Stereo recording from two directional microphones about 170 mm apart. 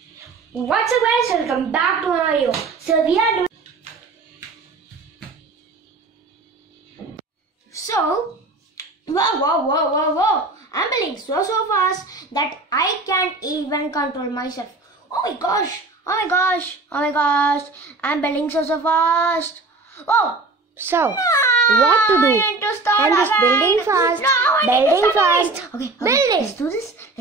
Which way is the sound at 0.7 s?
Centre (ahead or behind).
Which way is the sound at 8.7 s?
20° left (ahead or behind).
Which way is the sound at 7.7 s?
20° left (ahead or behind).